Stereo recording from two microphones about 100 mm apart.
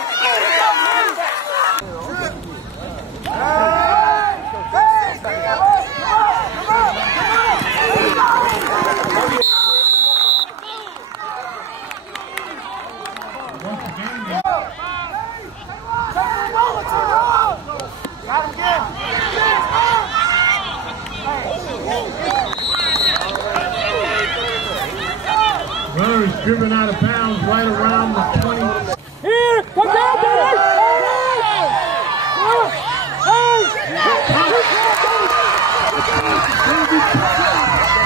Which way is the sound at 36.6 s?
35° right (ahead or behind).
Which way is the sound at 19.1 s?
40° right (ahead or behind).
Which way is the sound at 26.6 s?
40° right (ahead or behind).